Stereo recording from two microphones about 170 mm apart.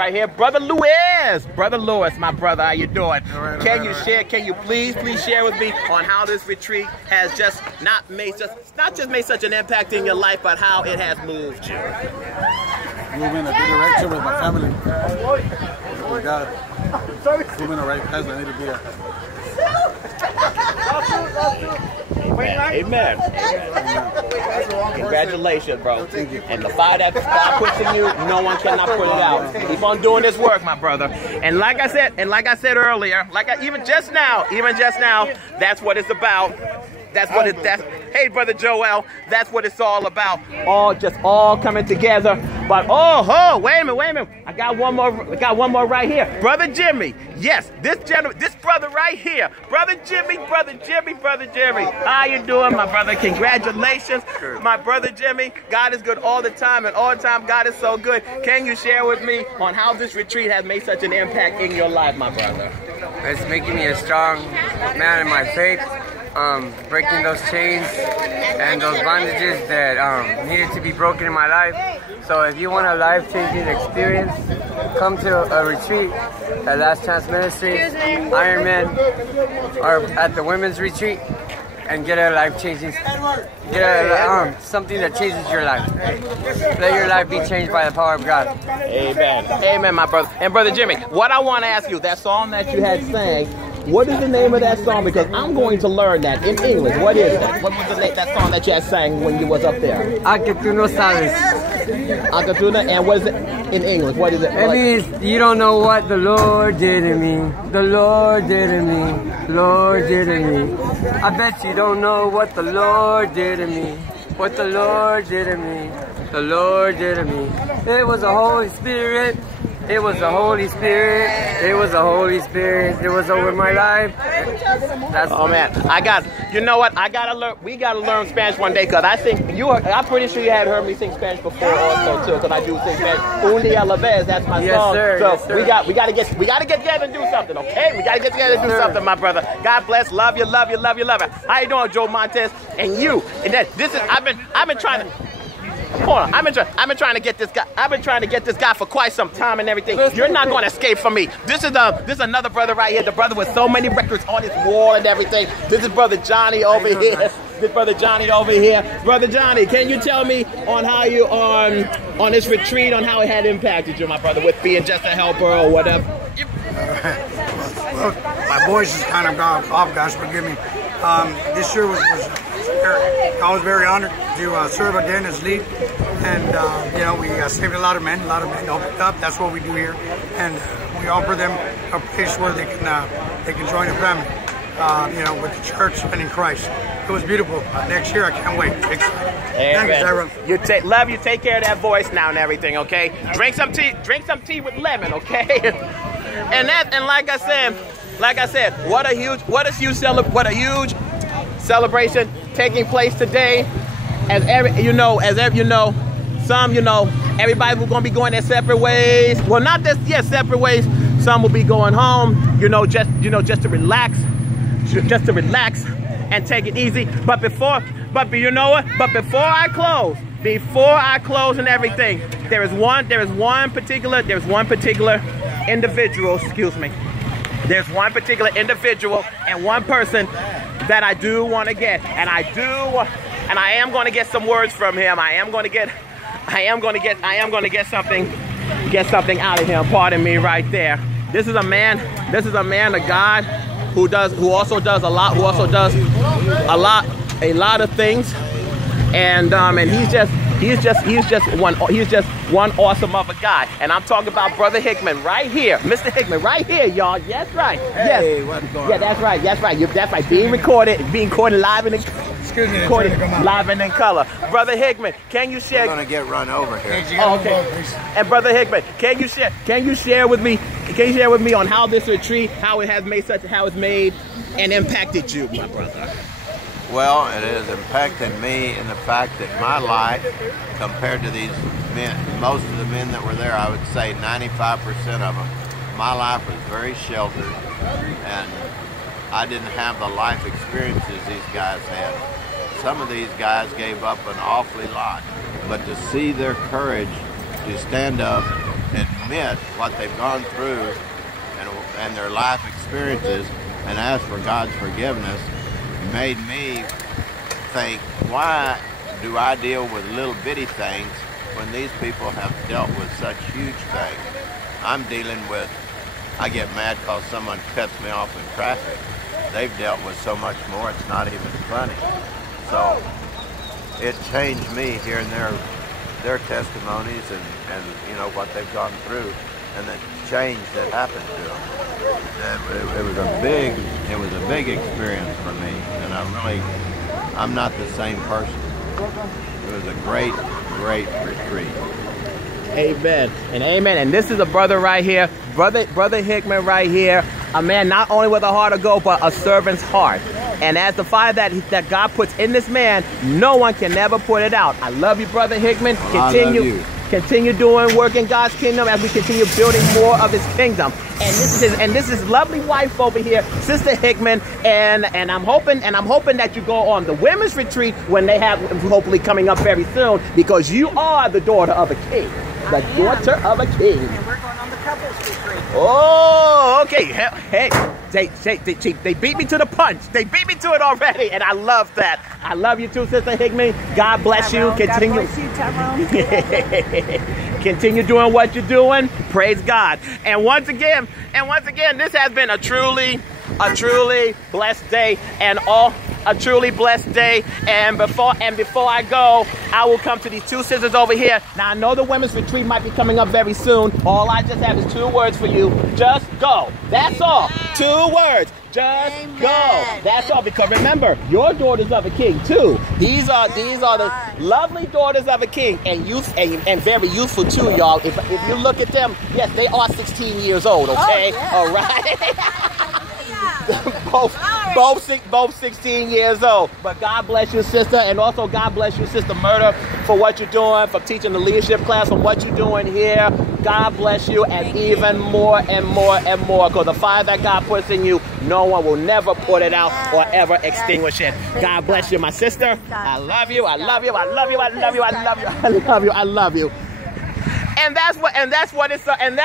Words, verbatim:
Right here, Brother Louis. Brother Louis, my brother, how you doing? All right, can all right, you all share, right. can you please, please share with me on how this retreat has just not made just not just made such an impact in your life, but how it has moved you? Move in a good direction with my family. With God. Move in the right place I need to be at. Amen. Amen. Congratulations, bro. Thank you. And the fire that God puts in you, no one cannot put it out. Keep on doing this work, my brother. And like I said, and like I said earlier, like I, even just now, even just now, that's what it's about. That's what it. That's hey, brother Joel. That's what it's all about. All just all coming together. But oh, oh, wait a minute, wait a minute. I got one more. I got one more right here, brother Jimmy. Yes, this gentleman, this brother right here, brother Jimmy, brother Jimmy, brother Jimmy. How you doing, my brother? Congratulations, my brother Jimmy. God is good all the time, and all the time God is so good. Can you share with me on how this retreat has made such an impact in your life, my brother? It's making me a strong man in my faith. Um, breaking those chains and those bondages that um, needed to be broken in my life. So if you want a life-changing experience, come to a retreat at Last Chance Ministries. Iron Men are at the women's retreat and get a life-changing, get a, um, something that changes your life. Let your life be changed by the power of God. Amen. Amen, my brother. And brother Jimmy, what I want to ask you, that song that you had sang, what is the name of that song? Because I'm going to learn that in English. What is that? What was the name, that song that you had sang when you was up there? Aunque tú no sabes. Aunque tú no, and what is it in English? What is it? It means you don't know what the Lord did in me. The Lord did in me. Lord did in me. I bet you don't know what the Lord did in me. What the Lord did in me. The Lord did in me. It was the Holy Spirit. It was the Holy Spirit. It was the Holy Spirit. It was over my life. That's oh man, I got. You know what? I gotta learn. We gotta learn Spanish one day, cause I think you. Are, I'm pretty sure you had heard me sing Spanish before, also too, cause I do sing Spanish. Un día a la vez. That's my yes, song. Sir, so yes, sir. we got. We gotta get. We gotta get together and do something. Okay? We gotta get together and do yes, something, my brother. God bless. Love you. Love you. Love you. Love you. How you doing, Joe Montez? And you. And that. This is. I've been. I've been trying to. Hold on, I've been, try I've been trying to get this guy. I've been trying to get this guy for quite some time and everything. You're not going to escape from me. This is a, this is another brother right here. The brother with so many records on his wall and everything. This is brother Johnny over here. This brother Johnny over here. Brother Johnny, can you tell me on how you on on this retreat, on how it had impacted you, my brother, with being just a helper or whatever? Uh, well, my voice is kind of gone off, guys. Forgive me. Um, this year was. was I was very honored to uh, serve again as lead, and uh, you know, we uh, saved a lot of men, a lot of men opened up. That's what we do here, and uh, we offer them a place where they can uh, they can join a family, uh, you know, with the church and in Christ. It was beautiful. Uh, next year, I can't wait. Thank you, Tyron. You take love. You take care of that voice now and everything. Okay, drink some tea. Drink some tea with lemon. Okay, and that and like I said, like I said, what a huge, what a huge celebration, what a huge celebration taking place today. As every, you know, as every, you know, some, you know, everybody will gonna be going their separate ways. Well, not this, yes, separate ways. Some will be going home, you know, just, you know, just to relax, just to relax and take it easy. But before, but you know what? But before I close, before I close and everything, there is one, there is one particular, there's one particular individual. Excuse me. There's one particular individual and one person that I do want to get, and I do, and I am going to get some words from him. I am going to get, I am going to get, I am going to get something, get something out of him. Pardon me, right there. This is a man. This is a man of God who does, who also does a lot, who also does a lot, a lot of things, and um, and he's just, he's just, he's just one, he's just one awesome of a guy. And I'm talking about Brother Hickman right here, Mister Hickman right here, y'all. Yes, right. Hey, yes. What's going yeah, on? That's right. That's right. You, that's right. Being recorded, being recorded live in the. Excuse me, recorded live and in color. Brother Hickman, can you share? I'm gonna get run over here. Oh, okay. And Brother Hickman, can you share? Can you share with me? Can you share with me on how this retreat, how it has made such, how it's made and impacted you, my brother? Well, it has impacted me in the fact that my life, compared to these men, most of the men that were there, I would say ninety-five percent of them, my life was very sheltered, and I didn't have the life experiences these guys had. Some of these guys gave up an awfully lot, but to see their courage to stand up, admit what they've gone through and, and their life experiences and ask for God's forgiveness made me think, why do I deal with little bitty things when these people have dealt with such huge things? I'm dealing with, I get mad because someone cuts me off in traffic. They've dealt with so much more, it's not even funny. So it changed me hearing their their testimonies and, and you know what they've gone through and the change that happened to them. And it, it was a big it was a big experience for me, and I really I'm not the same person. It was a great, great retreat. Amen and amen. And this is a brother right here, brother brother Hickman right here, a man not only with a heart of gold but a servant's heart. And as the fire that that God puts in this man, no one can never put it out. I love you, Brother Hickman. Continue, I love you. Continue doing work in God's kingdom as we continue building more of His kingdom. And this is his, and this is his lovely wife over here, Sister Hickman. And and I'm hoping and I'm hoping that you go on the women's retreat when they have, hopefully coming up very soon, because you are the daughter of a king, the daughter of a king. And we're going on the couples retreat. Oh, okay. Hey, they, they, they, they beat me to the punch. They beat me to it already, and I love that. I love you too, Sister Hickman. God bless Tyrone, you. Continue. God bless you, Tyrone. Continue doing what you're doing. Praise God. And once again, and once again, this has been a truly, a truly blessed day, and all a truly blessed day. And before and before I go, I will come to these two sisters over here. Now I know the women's retreat might be coming up very soon. All I just have is two words for you. Just go. That's all. Two words. Just Amen. Go. That's all. Because remember, your daughters of a king too. These are these are the lovely daughters of a king, and youth and, and very youthful too, y'all. If if you look at them, yes, they are sixteen years old. Okay, oh, yeah. All right. both both both sixteen years old. But God bless you, sister, and also God bless you, Sister Murder, for what you're doing, for teaching the leadership class, for what you're doing here. God bless you, and even more and more and more, because the fire that God puts in you, no one will never put it out or ever extinguish it. God bless you, my sister. I love you. I love you. I love you. I love you. I love you. I love you. I love you. And that's what. And that's what it's. And that.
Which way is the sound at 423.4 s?
25° right (ahead or behind).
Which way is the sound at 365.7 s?
20° right (ahead or behind).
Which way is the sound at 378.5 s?
10° right (ahead or behind).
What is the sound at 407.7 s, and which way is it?
Speech, 45° right (ahead or behind).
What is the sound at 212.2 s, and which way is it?
Speech, 10° left (ahead or behind).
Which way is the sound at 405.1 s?
30° right (ahead or behind).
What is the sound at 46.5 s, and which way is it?
Speech, 5° right (ahead or behind).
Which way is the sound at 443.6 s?
25° right (ahead or behind).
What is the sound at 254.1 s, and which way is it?
Speech, 10° left (ahead or behind).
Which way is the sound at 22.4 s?
50° right (ahead or behind).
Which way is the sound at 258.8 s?
20° right (ahead or behind).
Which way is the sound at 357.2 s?
10° right (ahead or behind).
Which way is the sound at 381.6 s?
15° right (ahead or behind).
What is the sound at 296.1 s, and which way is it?
Speech, 5° right (ahead or behind).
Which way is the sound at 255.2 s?
10° left (ahead or behind).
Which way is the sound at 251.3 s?
5° left (ahead or behind).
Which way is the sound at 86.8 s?
Centre (ahead or behind).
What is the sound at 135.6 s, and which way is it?
Speech, 25° right (ahead or behind).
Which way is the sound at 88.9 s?
40° right (ahead or behind).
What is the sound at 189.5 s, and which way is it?
Speech, 40° right (ahead or behind).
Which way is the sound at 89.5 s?
20° right (ahead or behind).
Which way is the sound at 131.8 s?
25° right (ahead or behind).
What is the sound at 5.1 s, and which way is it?
Speech, 45° right (ahead or behind).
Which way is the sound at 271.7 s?
35° right (ahead or behind).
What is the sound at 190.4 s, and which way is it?
A man's voice, 15° right (ahead or behind).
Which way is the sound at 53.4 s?
15° right (ahead or behind).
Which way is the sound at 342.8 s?
50° right (ahead or behind).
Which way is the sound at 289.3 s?
5° right (ahead or behind).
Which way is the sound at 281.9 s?
5° right (ahead or behind).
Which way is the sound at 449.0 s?
10° right (ahead or behind).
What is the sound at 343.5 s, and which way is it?
Speech, 30° right (ahead or behind).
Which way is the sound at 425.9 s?
20° right (ahead or behind).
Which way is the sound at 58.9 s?
25° right (ahead or behind).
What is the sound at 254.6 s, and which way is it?
Speech, 5° right (ahead or behind).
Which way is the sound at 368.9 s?
25° right (ahead or behind).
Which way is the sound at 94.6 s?
20° right (ahead or behind).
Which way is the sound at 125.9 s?
5° right (ahead or behind).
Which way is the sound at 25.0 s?
50° right (ahead or behind).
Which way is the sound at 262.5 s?
75° left (ahead or behind).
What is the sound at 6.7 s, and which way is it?
Speech, 50° right (ahead or behind).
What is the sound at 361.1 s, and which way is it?
Speech, 5° right (ahead or behind).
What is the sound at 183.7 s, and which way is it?
Speech, 10° right (ahead or behind).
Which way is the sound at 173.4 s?
15° right (ahead or behind).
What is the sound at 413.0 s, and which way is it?
A man's voice, 35° right (ahead or behind).